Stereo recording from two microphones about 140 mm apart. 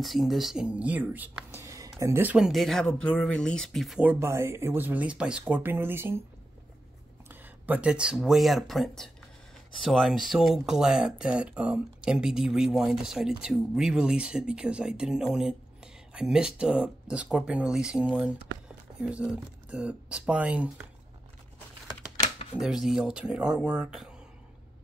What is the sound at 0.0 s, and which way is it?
Speech, centre (ahead or behind).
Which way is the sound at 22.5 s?
5° right (ahead or behind).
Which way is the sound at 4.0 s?
15° right (ahead or behind).